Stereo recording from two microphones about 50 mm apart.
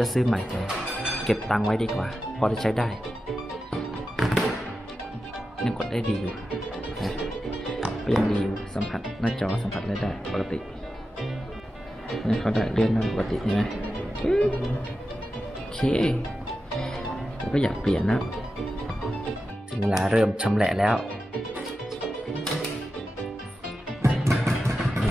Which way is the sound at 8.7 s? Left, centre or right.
Centre.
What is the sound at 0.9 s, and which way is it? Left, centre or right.
Music, centre.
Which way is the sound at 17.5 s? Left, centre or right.
Centre.